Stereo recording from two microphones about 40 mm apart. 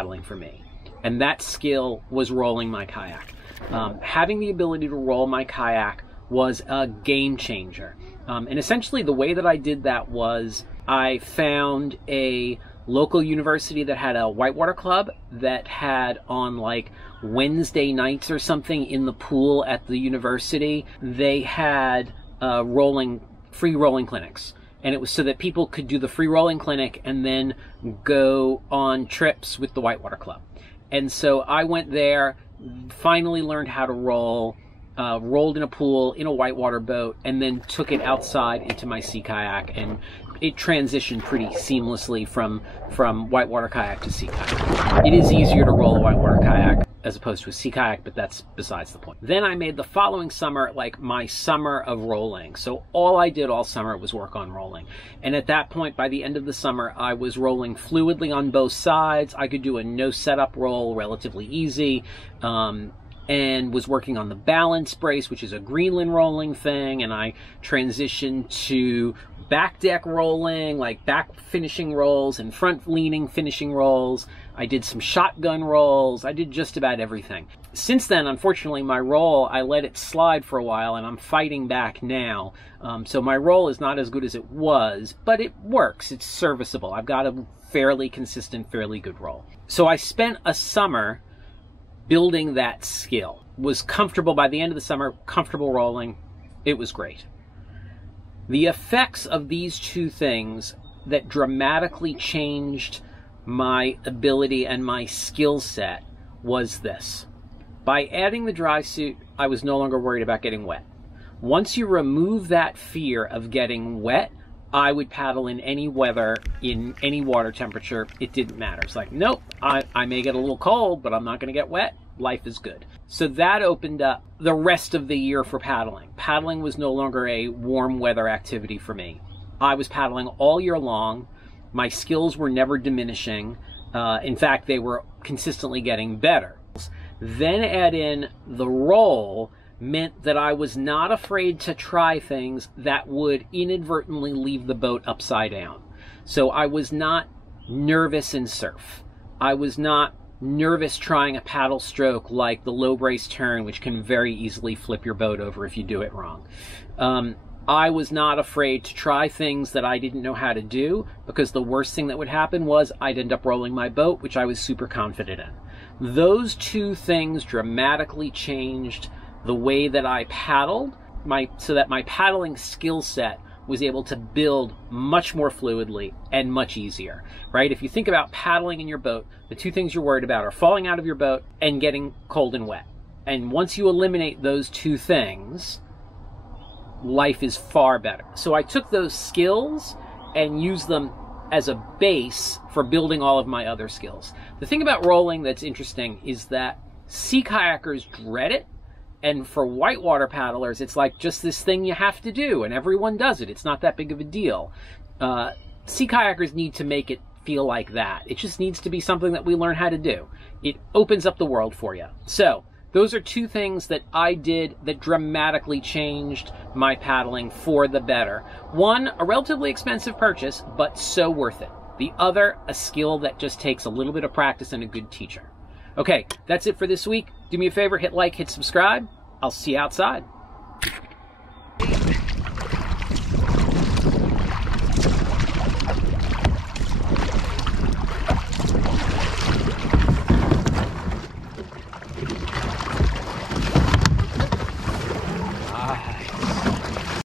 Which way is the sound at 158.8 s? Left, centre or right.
Centre.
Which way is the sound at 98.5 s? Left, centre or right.
Centre.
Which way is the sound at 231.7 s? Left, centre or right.
Centre.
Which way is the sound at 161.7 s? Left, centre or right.
Centre.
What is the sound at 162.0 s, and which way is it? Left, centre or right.
Speech, centre.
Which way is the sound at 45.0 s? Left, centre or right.
Centre.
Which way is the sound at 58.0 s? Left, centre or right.
Centre.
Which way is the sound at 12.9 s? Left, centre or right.
Centre.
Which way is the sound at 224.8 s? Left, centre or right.
Centre.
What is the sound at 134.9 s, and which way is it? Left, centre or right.
Speech, centre.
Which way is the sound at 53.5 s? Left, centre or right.
Centre.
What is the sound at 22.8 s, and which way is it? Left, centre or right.
Speech, centre.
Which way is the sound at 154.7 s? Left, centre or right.
Centre.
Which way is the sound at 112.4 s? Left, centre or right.
Centre.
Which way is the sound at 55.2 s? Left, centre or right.
Centre.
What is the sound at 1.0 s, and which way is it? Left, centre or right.
Speech, centre.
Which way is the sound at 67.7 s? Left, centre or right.
Centre.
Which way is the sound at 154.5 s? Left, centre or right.
Centre.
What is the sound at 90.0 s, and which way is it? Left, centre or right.
Speech, centre.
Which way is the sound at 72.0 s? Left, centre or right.
Centre.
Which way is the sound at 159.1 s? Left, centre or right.
Centre.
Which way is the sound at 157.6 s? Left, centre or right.
Centre.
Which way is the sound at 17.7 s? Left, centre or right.
Centre.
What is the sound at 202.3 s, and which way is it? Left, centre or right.
Speech, centre.